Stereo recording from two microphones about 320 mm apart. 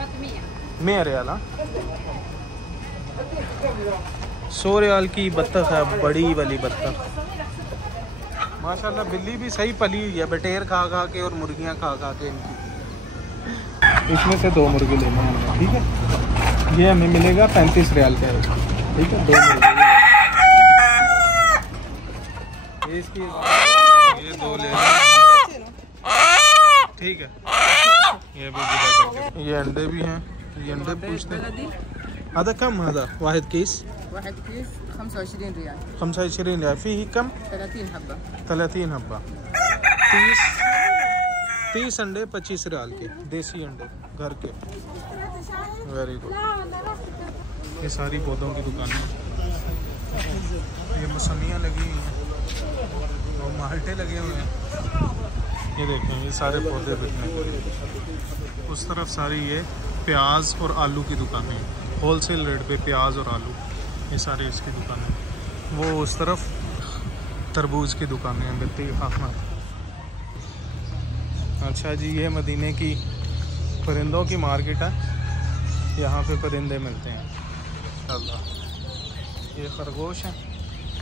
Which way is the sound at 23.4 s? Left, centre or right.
Centre.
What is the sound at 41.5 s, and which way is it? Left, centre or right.
Chicken, centre.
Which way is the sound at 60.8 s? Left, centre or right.
Centre.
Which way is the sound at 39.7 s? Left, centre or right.
Right.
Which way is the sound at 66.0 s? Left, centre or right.
Centre.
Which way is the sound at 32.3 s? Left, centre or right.
Centre.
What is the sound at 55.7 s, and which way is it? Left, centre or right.
Speech, centre.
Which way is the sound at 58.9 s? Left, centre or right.
Centre.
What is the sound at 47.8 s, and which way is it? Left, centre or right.
Speech, centre.